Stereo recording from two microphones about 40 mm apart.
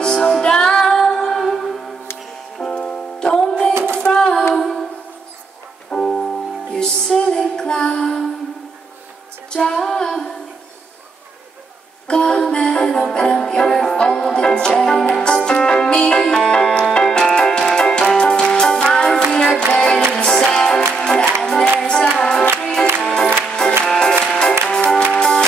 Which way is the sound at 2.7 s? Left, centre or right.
Centre.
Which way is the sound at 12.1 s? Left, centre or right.
Centre.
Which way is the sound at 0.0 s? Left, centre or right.
Centre.